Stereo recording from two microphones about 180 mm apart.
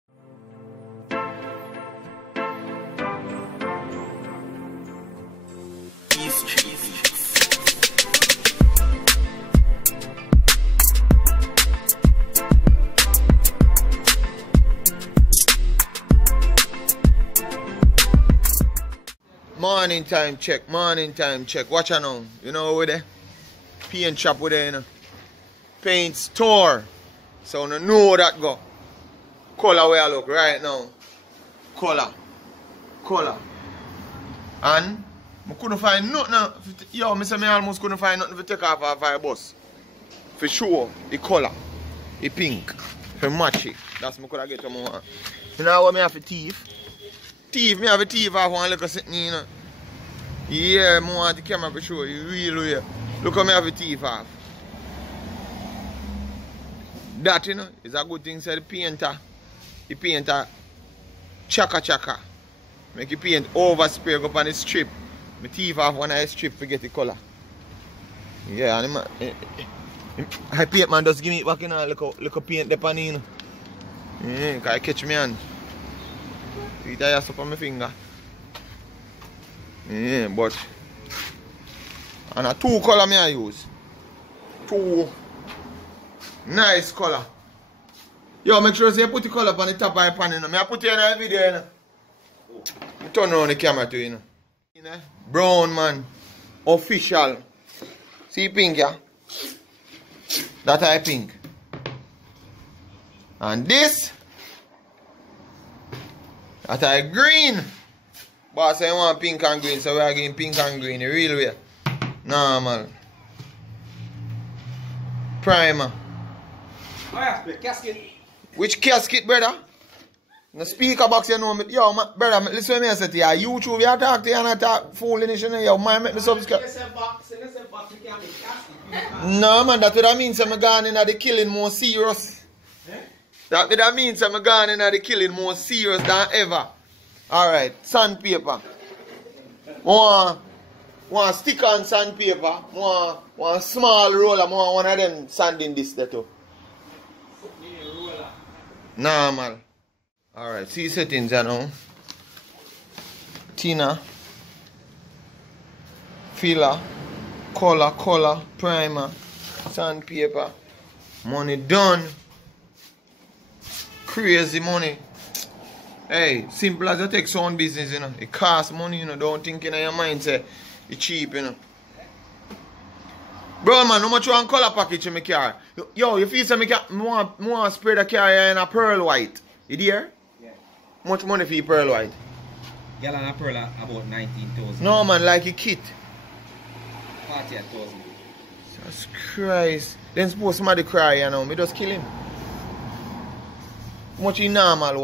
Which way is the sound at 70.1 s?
20° right (ahead or behind).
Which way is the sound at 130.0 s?
35° right (ahead or behind).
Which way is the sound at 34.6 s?
5° right (ahead or behind).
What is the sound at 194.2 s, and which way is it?
Speech, 30° right (ahead or behind).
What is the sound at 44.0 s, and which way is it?
Speech, 10° left (ahead or behind).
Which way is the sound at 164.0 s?
Centre (ahead or behind).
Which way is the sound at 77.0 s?
5° left (ahead or behind).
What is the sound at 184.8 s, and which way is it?
Speech, 30° right (ahead or behind).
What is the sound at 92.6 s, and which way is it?
Speech, 5° right (ahead or behind).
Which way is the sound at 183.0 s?
75° right (ahead or behind).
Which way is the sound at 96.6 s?
15° right (ahead or behind).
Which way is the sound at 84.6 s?
10° right (ahead or behind).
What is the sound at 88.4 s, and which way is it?
A man's voice, 35° right (ahead or behind).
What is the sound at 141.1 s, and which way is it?
A man's voice, 20° right (ahead or behind).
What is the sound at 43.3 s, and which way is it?
Speech, 10° right (ahead or behind).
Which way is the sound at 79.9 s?
5° right (ahead or behind).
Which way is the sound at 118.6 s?
Centre (ahead or behind).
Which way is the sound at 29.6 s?
5° right (ahead or behind).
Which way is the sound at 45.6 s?
20° right (ahead or behind).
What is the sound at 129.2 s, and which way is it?
A man's voice, 35° right (ahead or behind).